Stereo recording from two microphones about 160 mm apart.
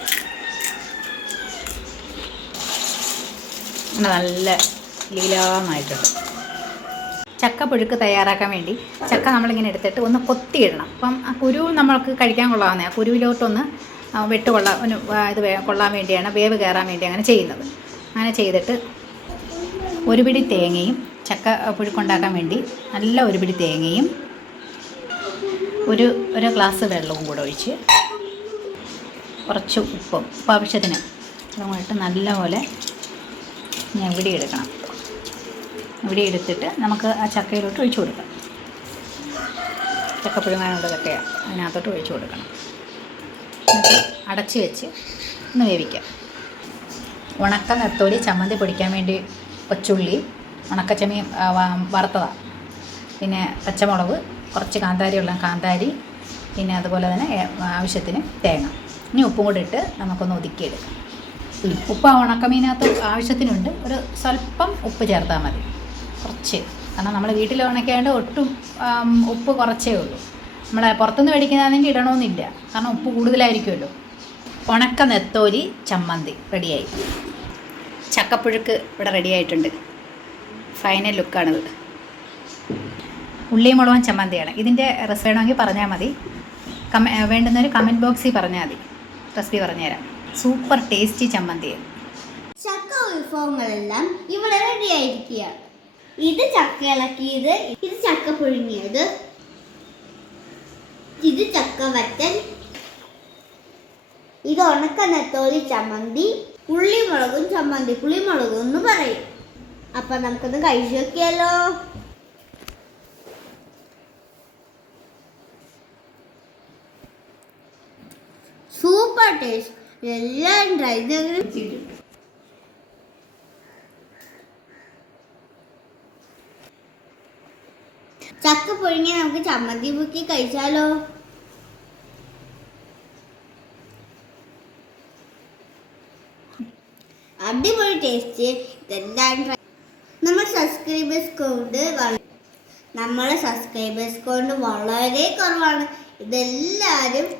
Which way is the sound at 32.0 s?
10° right (ahead or behind).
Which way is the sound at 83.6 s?
Centre (ahead or behind).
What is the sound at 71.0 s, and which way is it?
A woman's voice, 5° right (ahead or behind).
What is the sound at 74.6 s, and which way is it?
A woman's voice, 5° left (ahead or behind).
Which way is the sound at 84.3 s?
Centre (ahead or behind).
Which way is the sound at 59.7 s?
5° right (ahead or behind).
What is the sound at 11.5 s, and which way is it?
A woman's voice, 10° right (ahead or behind).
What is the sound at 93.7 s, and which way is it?
A woman's voice, 30° right (ahead or behind).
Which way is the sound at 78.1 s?
Centre (ahead or behind).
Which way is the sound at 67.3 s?
5° right (ahead or behind).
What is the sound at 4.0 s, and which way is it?
A woman's voice, 5° right (ahead or behind).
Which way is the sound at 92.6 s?
25° right (ahead or behind).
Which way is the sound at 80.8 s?
5° left (ahead or behind).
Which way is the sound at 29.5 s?
5° right (ahead or behind).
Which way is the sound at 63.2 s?
Centre (ahead or behind).